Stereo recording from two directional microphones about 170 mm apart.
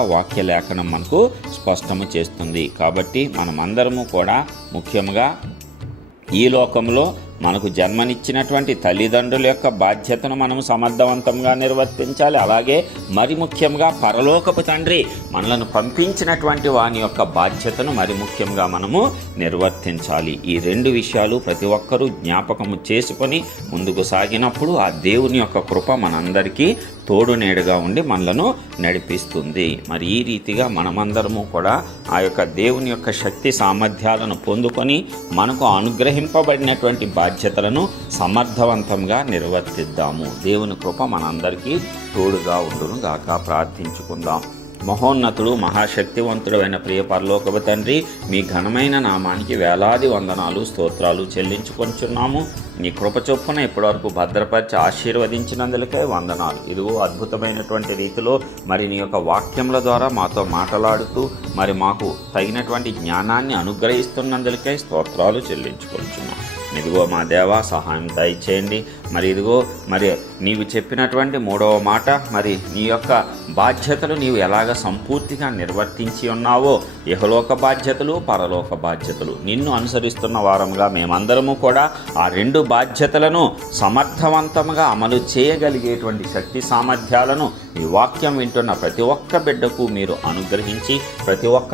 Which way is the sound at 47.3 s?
35° right (ahead or behind).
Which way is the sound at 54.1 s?
85° right.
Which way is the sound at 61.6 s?
Centre (ahead or behind).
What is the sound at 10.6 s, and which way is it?
Speech, 35° right (ahead or behind).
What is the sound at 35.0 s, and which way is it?
Speech, 30° right (ahead or behind).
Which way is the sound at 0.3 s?
65° right (ahead or behind).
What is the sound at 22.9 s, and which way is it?
Speech, 55° right (ahead or behind).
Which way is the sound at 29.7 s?
35° right (ahead or behind).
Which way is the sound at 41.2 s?
35° right (ahead or behind).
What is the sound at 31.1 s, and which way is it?
Speech, 25° right (ahead or behind).